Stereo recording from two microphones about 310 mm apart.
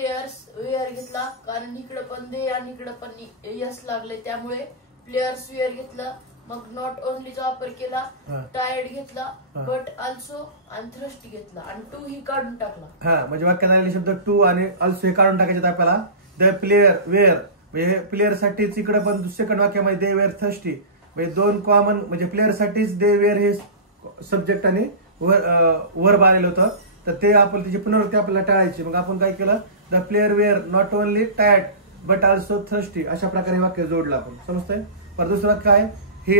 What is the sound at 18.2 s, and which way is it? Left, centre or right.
Speech, right.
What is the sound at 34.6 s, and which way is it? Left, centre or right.
Speech, right.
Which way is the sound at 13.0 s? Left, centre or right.
Right.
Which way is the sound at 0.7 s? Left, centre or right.
Centre.